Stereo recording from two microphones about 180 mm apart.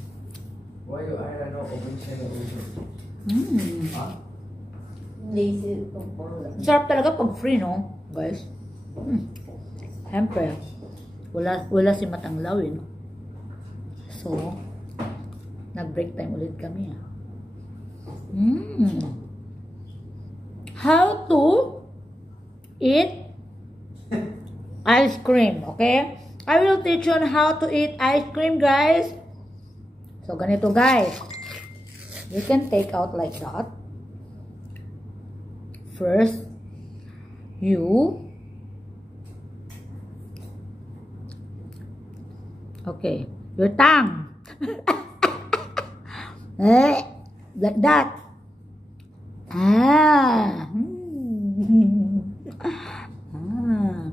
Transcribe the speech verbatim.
Why your eye no open channel also? Hmm. Ah? Lazy pag-porla. Sarap talaga pag free, no? Guys? Hmm. Siyempre, wala, wala si Matanglaw, eh, no? So, nag-break time ulit kami, ah. Hmm. How to eat ice cream, okay? I will teach you on how to eat ice cream, guys. So, ganito, guys. You can take out like that. First, you okay, your tongue like that. Ah. ah.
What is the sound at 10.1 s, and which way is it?
A woman's voice, 5° left (ahead or behind).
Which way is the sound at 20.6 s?
5° left (ahead or behind).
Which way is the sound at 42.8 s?
5° left (ahead or behind).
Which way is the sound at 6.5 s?
Centre (ahead or behind).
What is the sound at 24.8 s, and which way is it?
A woman's voice, centre (ahead or behind).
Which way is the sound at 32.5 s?
5° left (ahead or behind).